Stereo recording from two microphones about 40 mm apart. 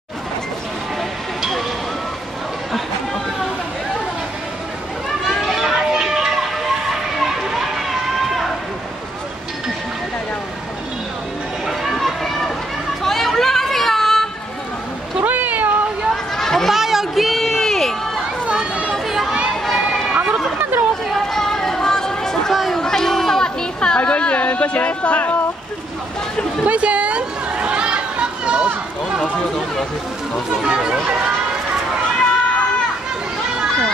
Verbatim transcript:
저희 올라가세요. 도로예요. 오빠 여기 안으로 조금만 들어가세요. 오빠 여기. hai có tiền, có tiền. hai. có tiền. 나오세요, 나오세요, 나오세요. 나오세요.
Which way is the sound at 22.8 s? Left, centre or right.
Centre.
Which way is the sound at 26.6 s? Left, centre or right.
Right.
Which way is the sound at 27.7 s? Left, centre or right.
Right.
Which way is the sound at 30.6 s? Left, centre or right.
Right.